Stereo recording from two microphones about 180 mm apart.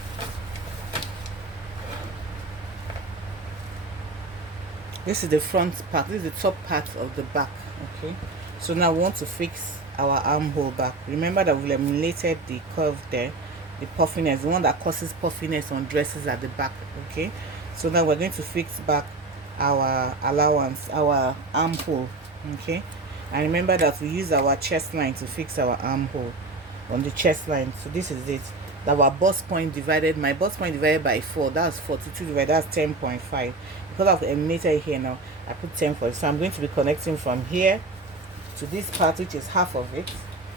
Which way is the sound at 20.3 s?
55° right (ahead or behind).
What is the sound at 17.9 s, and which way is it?
Speech, 60° right (ahead or behind).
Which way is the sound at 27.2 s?
45° right (ahead or behind).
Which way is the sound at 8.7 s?
60° right (ahead or behind).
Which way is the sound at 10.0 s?
55° right (ahead or behind).